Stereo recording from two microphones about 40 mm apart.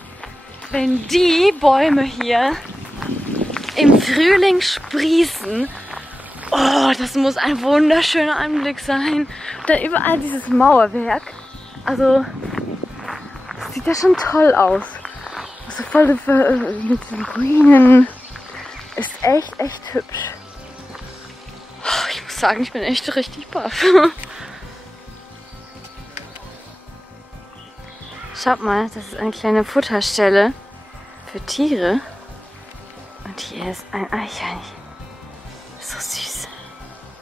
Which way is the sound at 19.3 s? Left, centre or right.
Left.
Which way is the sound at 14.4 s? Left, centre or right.
Left.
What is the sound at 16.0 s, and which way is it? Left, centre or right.
Speech, left.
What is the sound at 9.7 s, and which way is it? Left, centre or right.
A woman's voice, left.